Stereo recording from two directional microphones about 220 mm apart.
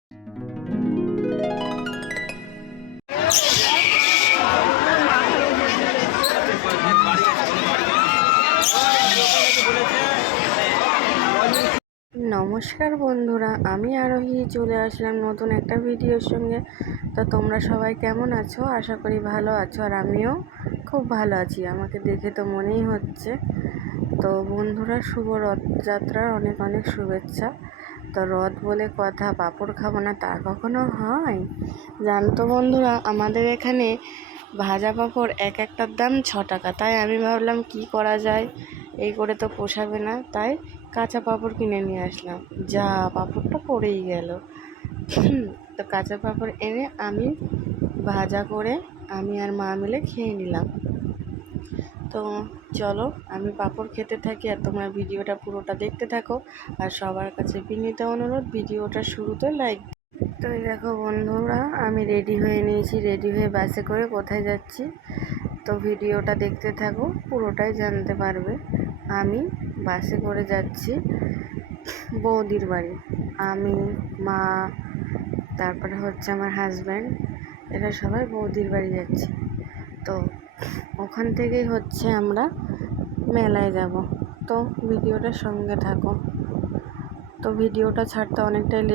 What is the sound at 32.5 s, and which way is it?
Speech, 10° right (ahead or behind).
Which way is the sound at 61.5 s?
25° right (ahead or behind).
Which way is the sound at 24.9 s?
30° right (ahead or behind).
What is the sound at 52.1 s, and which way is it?
Speech, 5° right (ahead or behind).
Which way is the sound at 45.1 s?
5° right (ahead or behind).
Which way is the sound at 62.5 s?
20° right (ahead or behind).